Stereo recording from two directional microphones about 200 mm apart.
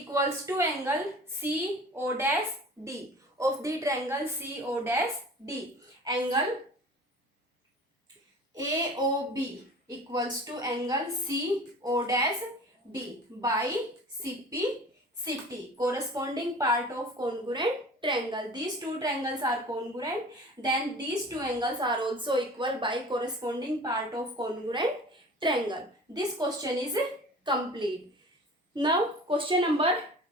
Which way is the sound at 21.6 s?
25° right (ahead or behind).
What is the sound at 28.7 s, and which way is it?
A woman's voice, 25° right (ahead or behind).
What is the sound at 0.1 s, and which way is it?
A woman's voice, 15° right (ahead or behind).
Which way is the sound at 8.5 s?
20° right (ahead or behind).